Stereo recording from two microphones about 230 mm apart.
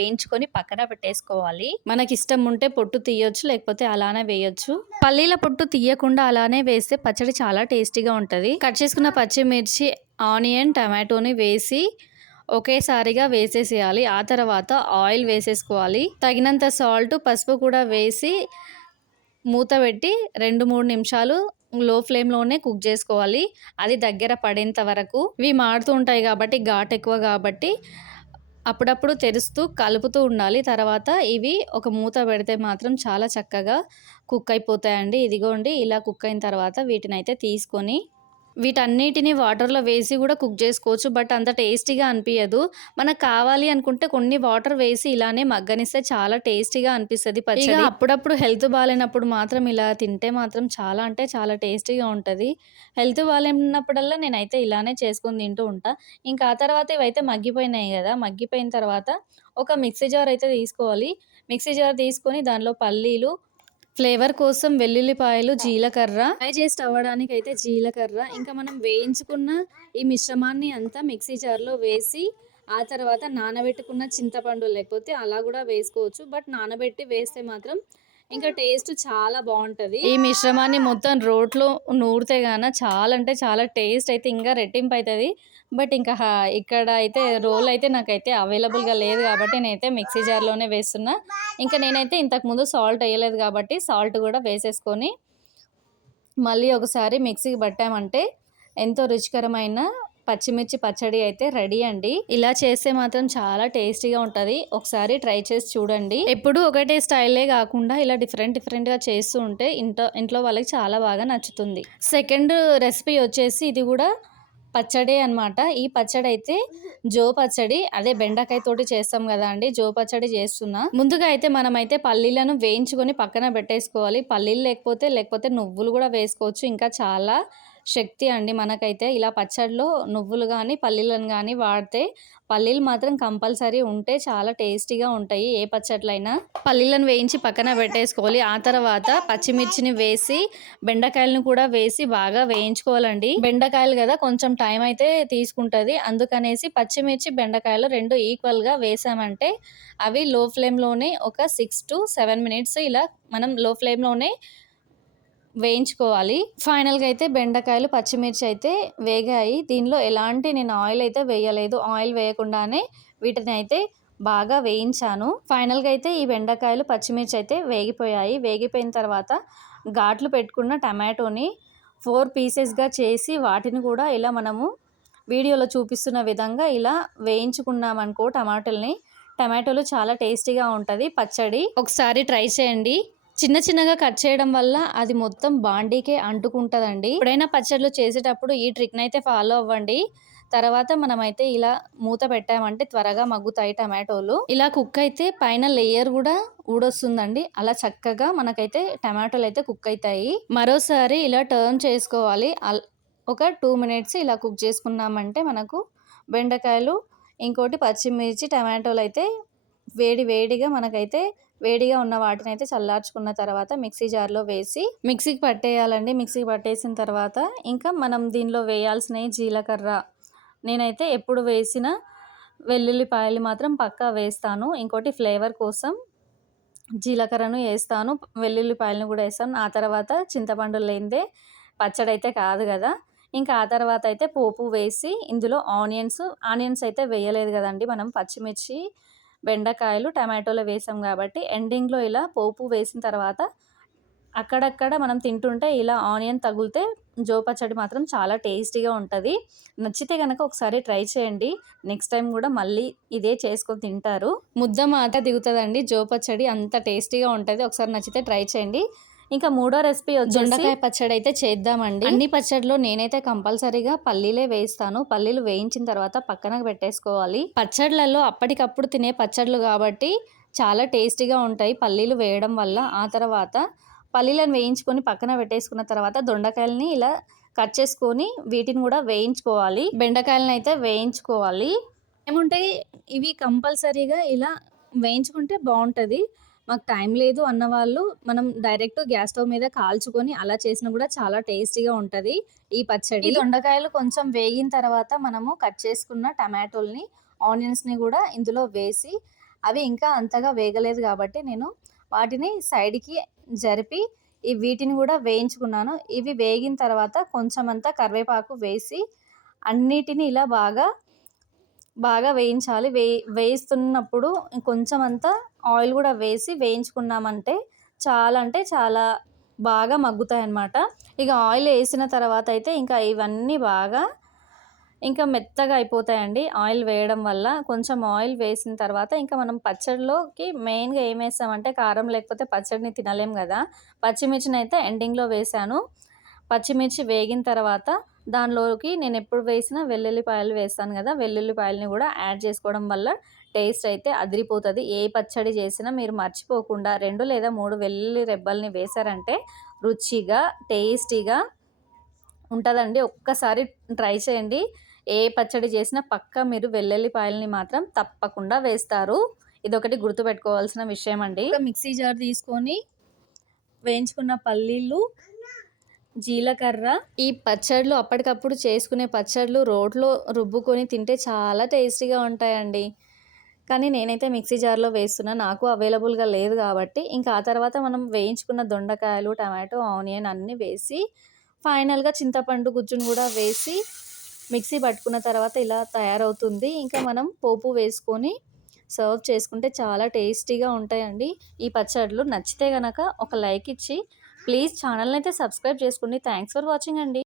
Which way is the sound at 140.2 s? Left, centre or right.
Right.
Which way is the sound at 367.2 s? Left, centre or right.
Right.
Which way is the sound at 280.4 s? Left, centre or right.
Right.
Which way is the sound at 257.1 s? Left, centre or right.
Right.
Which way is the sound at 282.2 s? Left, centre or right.
Right.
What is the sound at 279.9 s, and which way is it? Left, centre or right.
A woman's voice, right.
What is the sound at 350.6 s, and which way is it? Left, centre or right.
A woman's voice, right.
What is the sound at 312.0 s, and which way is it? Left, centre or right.
A woman's voice, right.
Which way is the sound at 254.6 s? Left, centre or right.
Right.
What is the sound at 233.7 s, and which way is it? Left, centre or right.
A woman's voice, right.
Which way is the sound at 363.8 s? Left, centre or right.
Right.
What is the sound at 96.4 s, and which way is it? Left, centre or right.
Speech, right.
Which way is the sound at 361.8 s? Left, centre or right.
Right.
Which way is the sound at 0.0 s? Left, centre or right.
Right.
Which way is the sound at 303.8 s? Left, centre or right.
Right.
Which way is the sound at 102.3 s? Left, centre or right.
Right.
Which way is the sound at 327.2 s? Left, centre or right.
Right.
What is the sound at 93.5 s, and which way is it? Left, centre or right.
Speech, right.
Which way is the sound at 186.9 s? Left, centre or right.
Right.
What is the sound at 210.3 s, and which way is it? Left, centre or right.
A woman's voice, right.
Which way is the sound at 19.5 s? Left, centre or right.
Right.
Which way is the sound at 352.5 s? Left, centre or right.
Right.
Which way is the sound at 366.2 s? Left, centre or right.
Right.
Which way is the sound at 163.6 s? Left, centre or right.
Right.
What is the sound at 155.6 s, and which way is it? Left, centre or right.
A woman's voice, right.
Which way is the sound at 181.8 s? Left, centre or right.
Right.